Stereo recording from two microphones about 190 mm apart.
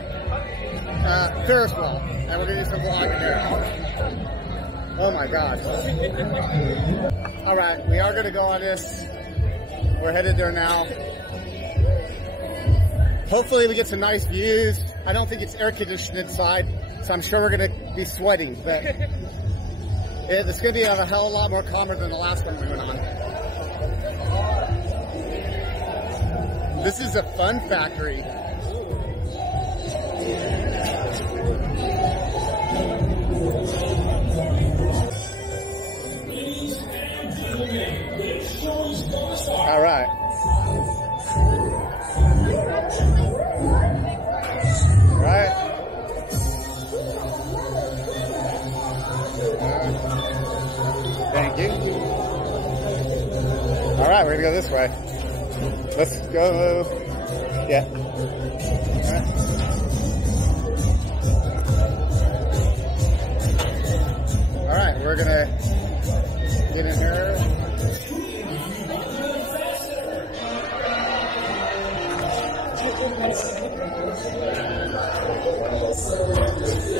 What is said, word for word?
Uh, Ferris wheel. And we're gonna do some vlogging there. Oh my God. All right, we are gonna go on this. We're headed there now. Hopefully we get some nice views. I don't think it's air conditioned inside, so I'm sure we're gonna be sweating, but it's gonna be a hell of a lot more calmer than the last one we went on. This is a fun factory. All right. Right. Uh, thank you. All right, we're gonna go this way. Let's go. Yeah. All right. All right, we're gonna get in here.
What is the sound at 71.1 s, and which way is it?
Music, 35° left (ahead or behind).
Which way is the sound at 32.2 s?
20° left (ahead or behind).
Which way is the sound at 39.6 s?
45° left (ahead or behind).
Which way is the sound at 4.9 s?
25° left (ahead or behind).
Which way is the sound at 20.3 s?
25° left (ahead or behind).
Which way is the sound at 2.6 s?
55° left (ahead or behind).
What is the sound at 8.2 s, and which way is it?
A man's voice, 25° left (ahead or behind).